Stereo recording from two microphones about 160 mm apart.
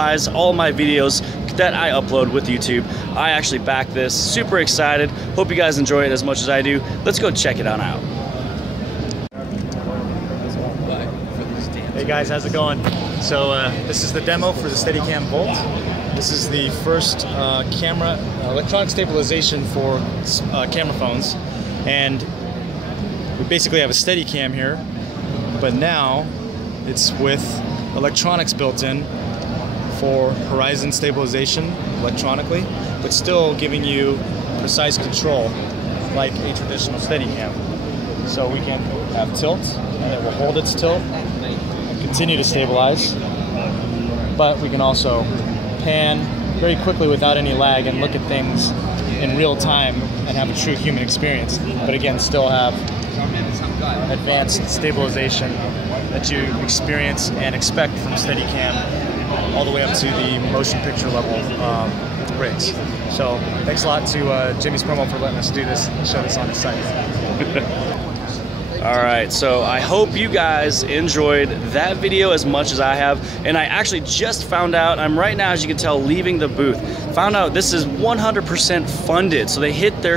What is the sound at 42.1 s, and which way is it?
Speech, 45° left (ahead or behind).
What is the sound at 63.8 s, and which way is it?
Speech, 15° right (ahead or behind).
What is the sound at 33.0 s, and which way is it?
Speech, 40° right (ahead or behind).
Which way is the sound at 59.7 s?
30° right (ahead or behind).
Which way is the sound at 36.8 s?
10° right (ahead or behind).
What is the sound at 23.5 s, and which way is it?
Speech, 50° right (ahead or behind).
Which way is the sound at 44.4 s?
35° left (ahead or behind).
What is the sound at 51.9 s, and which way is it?
Speech, 35° left (ahead or behind).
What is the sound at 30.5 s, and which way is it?
Speech, 55° right (ahead or behind).